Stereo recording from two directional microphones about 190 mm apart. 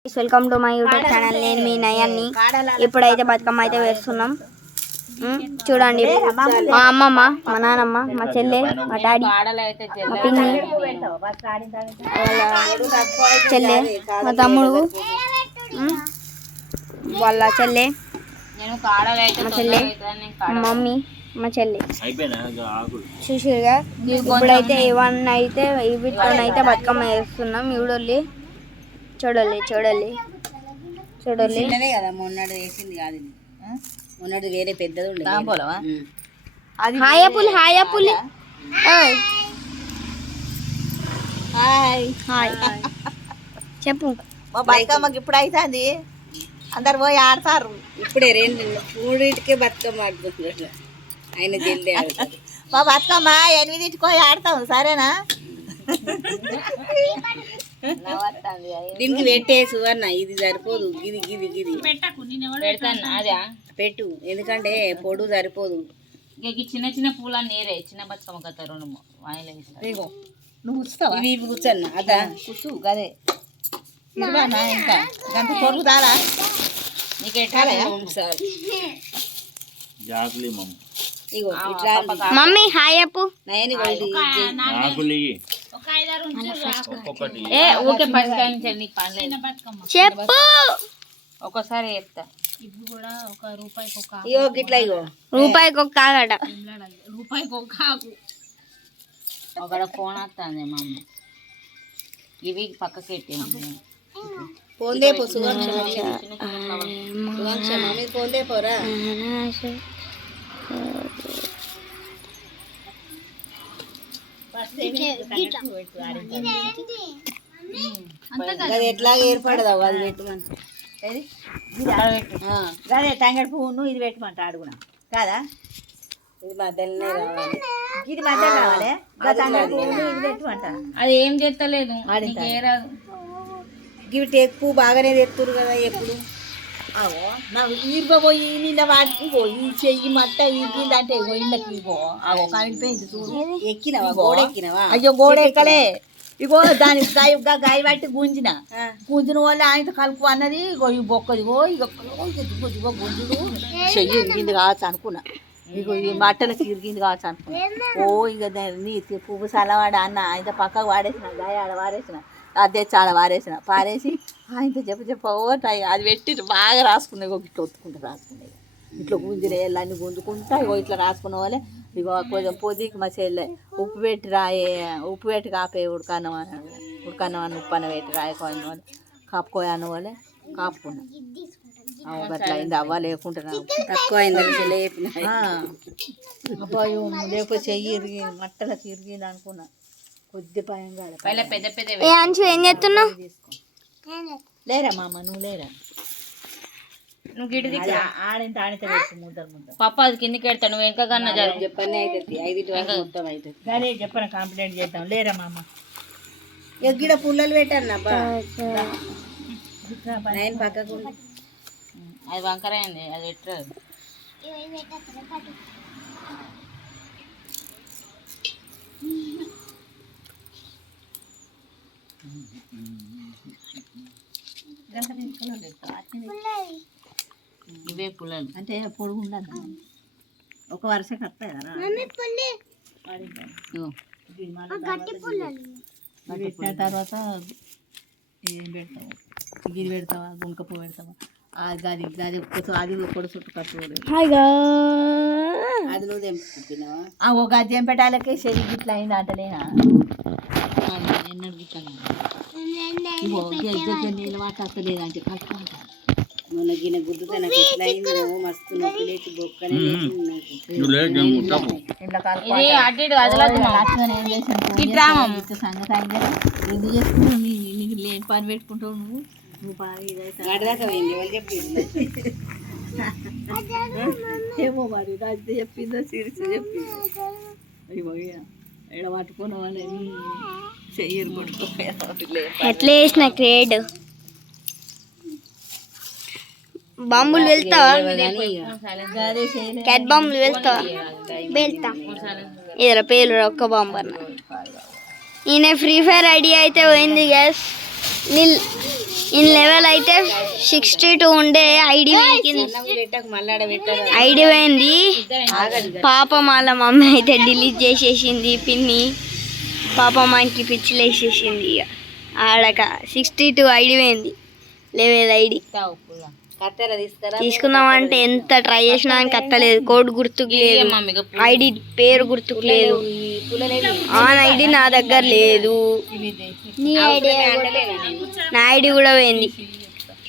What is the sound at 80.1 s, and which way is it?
Speech, 35° right (ahead or behind).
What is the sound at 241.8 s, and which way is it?
Speech, 85° right.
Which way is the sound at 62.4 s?
25° left (ahead or behind).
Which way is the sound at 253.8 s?
25° right (ahead or behind).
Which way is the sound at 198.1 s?
70° right (ahead or behind).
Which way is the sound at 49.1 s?
50° right (ahead or behind).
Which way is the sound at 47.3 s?
20° right (ahead or behind).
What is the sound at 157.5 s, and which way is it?
A child's voice, 15° left (ahead or behind).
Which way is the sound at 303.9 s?
30° right (ahead or behind).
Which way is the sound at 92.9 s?
35° right (ahead or behind).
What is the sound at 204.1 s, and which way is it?
Speech, 65° right (ahead or behind).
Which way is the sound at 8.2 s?
10° right (ahead or behind).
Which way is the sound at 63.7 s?
65° right (ahead or behind).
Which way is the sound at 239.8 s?
90° right.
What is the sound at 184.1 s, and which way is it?
Speech, 55° right (ahead or behind).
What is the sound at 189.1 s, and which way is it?
Speech, 45° right (ahead or behind).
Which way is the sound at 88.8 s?
45° right (ahead or behind).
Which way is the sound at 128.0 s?
45° right (ahead or behind).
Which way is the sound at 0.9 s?
35° right (ahead or behind).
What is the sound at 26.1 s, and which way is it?
A woman's voice, 10° left (ahead or behind).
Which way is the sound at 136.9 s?
75° right (ahead or behind).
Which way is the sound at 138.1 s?
65° right (ahead or behind).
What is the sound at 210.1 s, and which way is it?
Speech, 55° right (ahead or behind).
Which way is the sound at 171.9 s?
10° left (ahead or behind).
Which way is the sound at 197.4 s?
30° left (ahead or behind).